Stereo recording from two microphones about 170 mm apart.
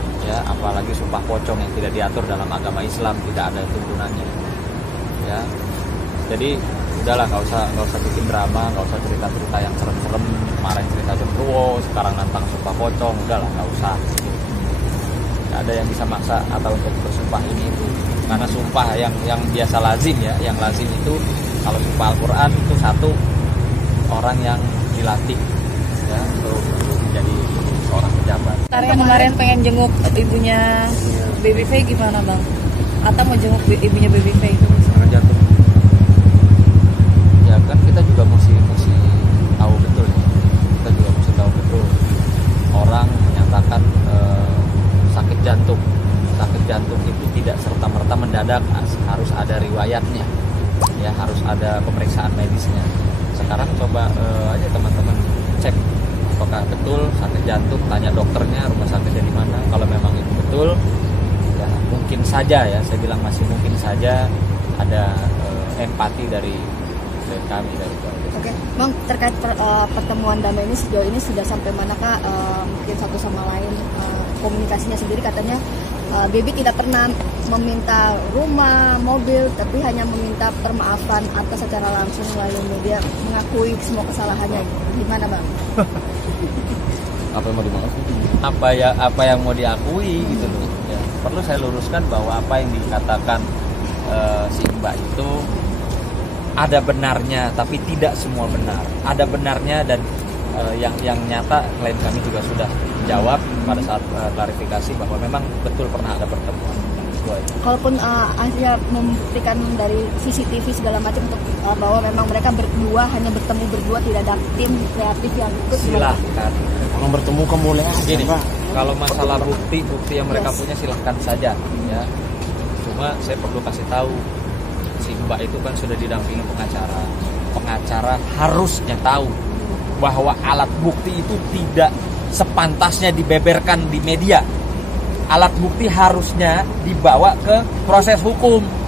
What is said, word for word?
ya, apalagi sumpah pocong yang tidak diatur dalam agama Islam, tidak ada tuntunannya, ya. Jadi udahlah, nggak usah nggak usah bikin drama, nggak usah cerita-cerita yang serem-serem. Kemarin cerita genderuwo, sekarang nantang sumpah pocong, udahlah nggak usah. Nggak ada yang bisa maksa atau untuk bersumpah ini itu, karena sumpah yang yang biasa lazim ya, yang lazim itu kalau sumpah Al-Quran itu satu orang yang dilatih ya untuk menjadi seorang pejabat. Kalian kemarin pengen jenguk ibunya Baby Faye gimana bang? Atau mau jenguk ibunya Baby Faye? Sangat jatuh. Ya kan kita juga mesti mesti tahu betul ya. Kita juga mesti tahu betul. Orang menyatakan eh, sakit jantung. Sakit jantung itu tidak serta-merta mendadak, harus ada riwayatnya. Ya harus ada pemeriksaan medisnya. Sekarang coba eh, aja teman-teman cek apakah betul sakit jantung, tanya dokternya rumah sakitnya di mana. Kalau memang itu betul, ya mungkin saja ya, saya bilang masih mungkin saja ada eh, empati dari, dari kami dari keluarga. Oke, bang, terkait per, uh, pertemuan damai ini sejauh ini sudah sampai manakah uh, mungkin satu sama lain uh, komunikasinya sendiri? Katanya uh, Baby tidak pernah meminta rumah, mobil, tapi hanya meminta permaafan atas secara langsung melalui media, mengakui semua kesalahannya. Gimana bang? Apa yang mau dimaafkan? Apa ya apa yang mau diakui gitu loh. Ya, perlu saya luruskan bahwa apa yang dikatakan uh, si Mbak itu ada benarnya, tapi tidak semua benar. Ada benarnya dan uh, yang yang nyata klien kami juga sudah jawab pada saat uh, klarifikasi bahwa memang betul pernah ada pertemuan. Kalaupun uh, akhirnya membuktikan dari C C T V segala macam untuk uh, bahwa memang mereka berdua hanya bertemu berdua, tidak ada tim kreatif yang ikut. Silahkan. Kalau bertemu kemuliaan gini, Pak. Kalau masalah bukti bukti yang mereka yes. punya silahkan saja, ya. Cuma saya perlu kasih tahu, si Mbak itu kan sudah didampingi pengacara. Pengacara harusnya tahu bahwa alat bukti itu tidak sepantasnya dibeberkan di media. Alat bukti harusnya dibawa ke proses hukum.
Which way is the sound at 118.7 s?
10° right (ahead or behind).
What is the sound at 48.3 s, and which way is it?
Speech, 5° right (ahead or behind).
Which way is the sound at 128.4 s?
Centre (ahead or behind).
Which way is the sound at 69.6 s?
40° left (ahead or behind).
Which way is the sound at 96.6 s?
10° right (ahead or behind).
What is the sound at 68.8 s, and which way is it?
Speech, 40° left (ahead or behind).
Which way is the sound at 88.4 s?
Centre (ahead or behind).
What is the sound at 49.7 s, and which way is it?
Speech, centre (ahead or behind).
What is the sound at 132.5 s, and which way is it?
Speech, 5° right (ahead or behind).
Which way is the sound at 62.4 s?
10° right (ahead or behind).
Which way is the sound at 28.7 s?
50° right (ahead or behind).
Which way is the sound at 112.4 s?
35° left (ahead or behind).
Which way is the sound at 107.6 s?
40° left (ahead or behind).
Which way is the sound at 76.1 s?
45° left (ahead or behind).